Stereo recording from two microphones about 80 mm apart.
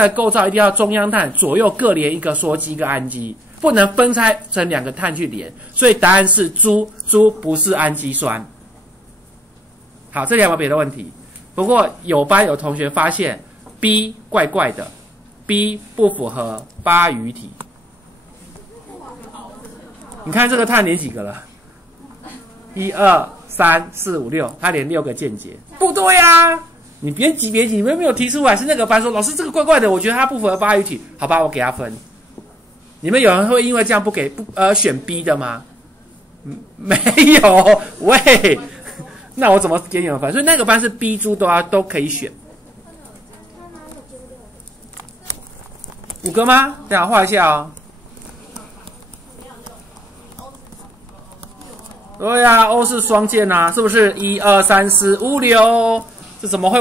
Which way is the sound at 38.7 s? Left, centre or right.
Centre.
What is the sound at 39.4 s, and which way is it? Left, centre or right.
Speech, right.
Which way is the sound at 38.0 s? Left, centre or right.
Right.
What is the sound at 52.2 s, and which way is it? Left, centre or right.
Speech, right.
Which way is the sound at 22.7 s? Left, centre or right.
Right.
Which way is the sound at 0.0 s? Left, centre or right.
Centre.